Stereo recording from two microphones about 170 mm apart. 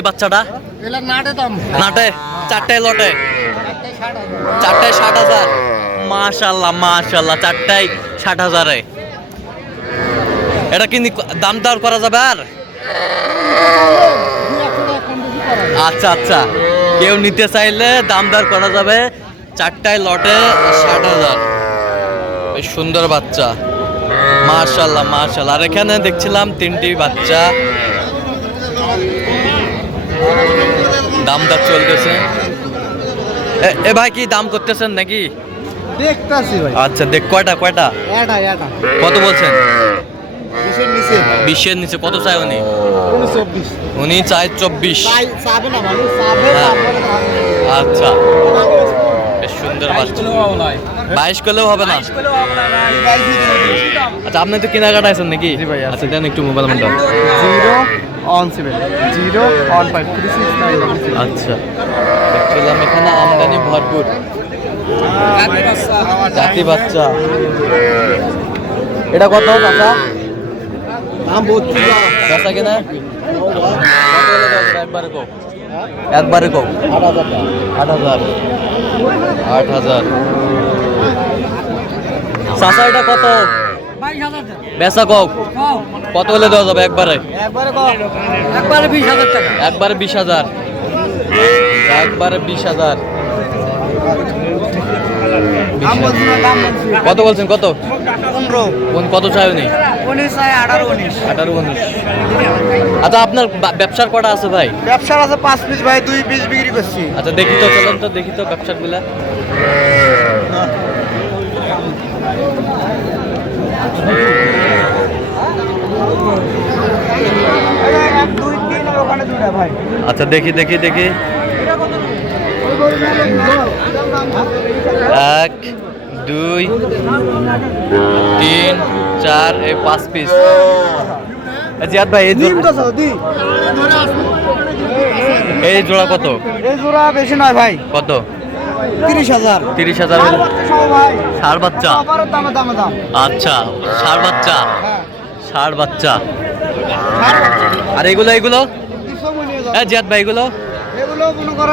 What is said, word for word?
বাচ্চাটা নাটে চারটে লটে চারটায় ষাট হাজার মাশাআল্লাহ মাশাআল্লাহ চারটায় ষাট হাজারে এটা কিন্তু দাম দর করা যাবে আর আচ্ছা আচ্ছা কেউ নিতে চাইলে দাম দর করা যাবে চারটায় লটে ষাট হাজার বেশ সুন্দর বাচ্চা মাশাআল্লাহ মাশাআল্লাহ আর এখানে দেখছিলাম তিনটি বাচ্চা দাম দর চলতেছে এ ভাই কি দাম করতেছেন নাকি দেখতাছি ভাই আচ্ছা দেখ কয়টা কয়টা এটা এটা কত বলছেন বিশের নিচে বিশের নিচে কত চাই উনি চব্বিশ উনি চাই চব্বিশ চাই চাবে না মানে চাবে আচ্ছা বেশ সুন্দর বাচ্চা বাইশ করলেও হবে না আচ্ছা আপনি তো কেনাকাটা আছেন নাকি আচ্ছা দেন একটু mobile number zero one seven zero one five three six nine আচ্ছা দেখলাম এখানে আমদানি ভরপুর জাতি বাচ্চা এটা কত চাচা দাম বত্রিশ বেচা কিনা একবারে কো একবারে কো আট হাজার আট হাজার চাচা এটা কত বেচা কক কত হলে দেওয়া যাবে একবারে একবারে বিশ হাজার টাকা একবারে বিশ হাজার একবারে বিশ হাজার কত বলছেন কত পনেরো কত চাই উনি আঠারো উনিশ আঠারো উনিশ আচ্ছা আপনার ব্যবসার কটা আছে ভাই ব্যবসার আছে পাঁচ পিস ভাই দুই পিস বিক্রি করছি আচ্ছা দেখি তো চলেন তো দেখি তো ব্যবসার গুলা আচ্ছা দেখি দেখি দেখি এক দুই তিন চার এই পাঁচ পিস জিয়াদ ভাই এই এই জোড়া কত এই জোড়া বেশি নয় ভাই কত তিরিশ হাজার তিরিশ হাজার ষাট বাচ্চা আচ্ছা ষাট বাচ্চা ষাট বাচ্চা আর এগুলো এগুলো জিয়াদ ভাই এগুলো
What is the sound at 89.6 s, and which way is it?
A man's voice, centre (ahead or behind).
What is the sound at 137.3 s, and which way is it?
Speech, 10° left (ahead or behind).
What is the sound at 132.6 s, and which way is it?
Speech, 25° right (ahead or behind).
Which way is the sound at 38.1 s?
25° right (ahead or behind).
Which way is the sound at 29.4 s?
55° left (ahead or behind).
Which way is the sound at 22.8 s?
5° right (ahead or behind).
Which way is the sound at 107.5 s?
40° left (ahead or behind).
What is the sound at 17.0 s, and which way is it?
A man's voice, 25° left (ahead or behind).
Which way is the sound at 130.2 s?
45° left (ahead or behind).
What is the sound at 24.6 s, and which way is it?
A man's voice, centre (ahead or behind).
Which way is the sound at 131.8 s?
10° left (ahead or behind).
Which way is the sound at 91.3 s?
50° left (ahead or behind).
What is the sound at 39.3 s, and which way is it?
A man's voice, centre (ahead or behind).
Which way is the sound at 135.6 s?
10° left (ahead or behind).